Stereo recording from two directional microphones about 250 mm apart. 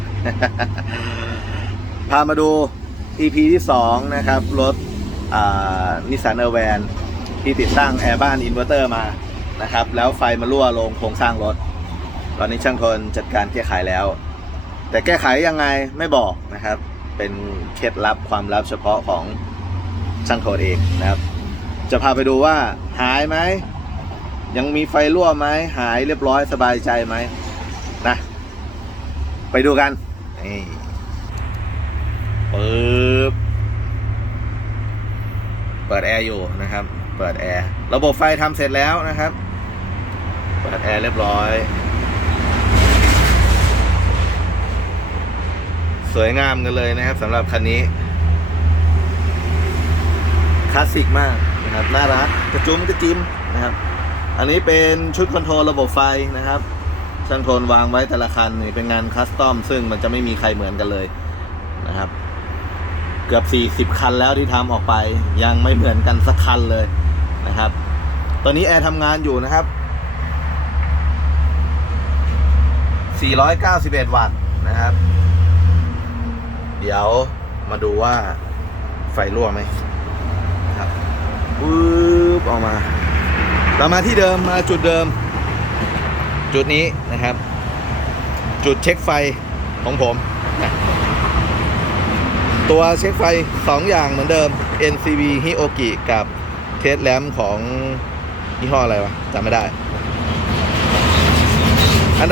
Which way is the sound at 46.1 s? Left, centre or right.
Centre.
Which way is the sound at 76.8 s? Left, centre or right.
Left.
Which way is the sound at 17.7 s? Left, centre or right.
Centre.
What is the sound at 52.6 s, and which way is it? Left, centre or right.
Speech, left.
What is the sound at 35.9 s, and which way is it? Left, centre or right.
Speech, centre.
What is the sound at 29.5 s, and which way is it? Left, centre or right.
Speech, centre.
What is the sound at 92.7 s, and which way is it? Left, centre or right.
Speech, centre.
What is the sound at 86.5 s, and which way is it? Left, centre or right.
Speech, centre.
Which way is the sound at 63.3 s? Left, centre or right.
Left.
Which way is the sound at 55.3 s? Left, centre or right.
Left.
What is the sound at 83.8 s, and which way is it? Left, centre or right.
Speech, centre.